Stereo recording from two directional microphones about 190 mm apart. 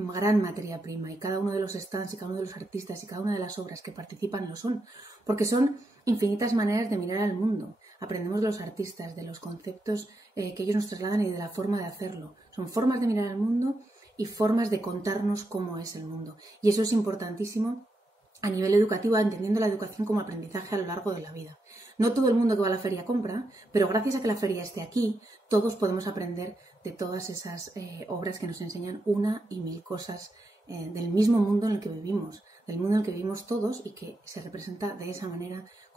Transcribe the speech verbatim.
gran materia prima y cada uno de los stands y cada uno de los artistas y cada una de las obras que participan lo son, porque son infinitas maneras de mirar al mundo. Aprendemos de los artistas, de los conceptos eh, que ellos nos trasladan y de la forma de hacerlo. Son formas de mirar al mundo y formas de contarnos cómo es el mundo. Y eso es importantísimo a nivel educativo, entendiendo la educación como aprendizaje a lo largo de la vida. No todo el mundo que va a la feria compra, pero gracias a que la feria esté aquí, todos podemos aprender de todas esas eh, obras que nos enseñan una y mil cosas eh, del mismo mundo en el que vivimos, del mundo en el que vivimos todos y que se representa de esa manera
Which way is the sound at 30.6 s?
15° right (ahead or behind).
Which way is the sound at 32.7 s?
15° right (ahead or behind).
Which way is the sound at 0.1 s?
15° right (ahead or behind).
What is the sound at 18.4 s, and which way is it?
Speech, 15° right (ahead or behind).